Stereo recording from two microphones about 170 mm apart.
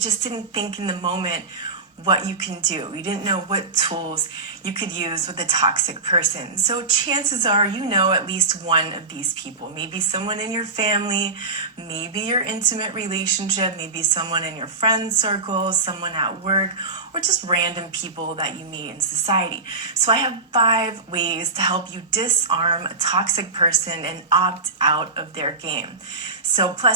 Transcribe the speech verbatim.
just didn't think in the moment what you can do. You didn't know what tools you could use with a toxic person. So chances are you know at least one of these people. Maybe someone in your family, maybe your intimate relationship, maybe someone in your friend circle, someone at work, or just random people that you meet in society. So I have five ways to help you disarm a toxic person and opt out of their game. So plus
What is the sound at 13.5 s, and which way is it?
A woman's voice, 25° right (ahead or behind).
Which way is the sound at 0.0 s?
30° right (ahead or behind).